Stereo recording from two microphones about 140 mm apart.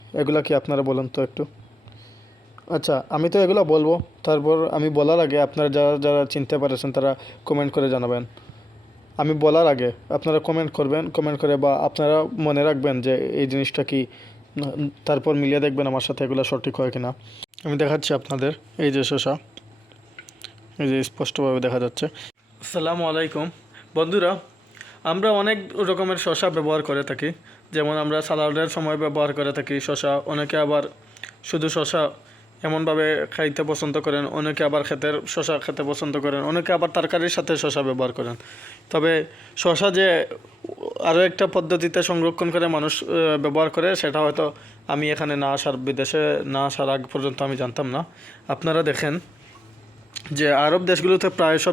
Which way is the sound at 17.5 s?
Centre (ahead or behind).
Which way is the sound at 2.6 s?
25° left (ahead or behind).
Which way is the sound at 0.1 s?
25° left (ahead or behind).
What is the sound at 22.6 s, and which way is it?
A man's voice, 10° left (ahead or behind).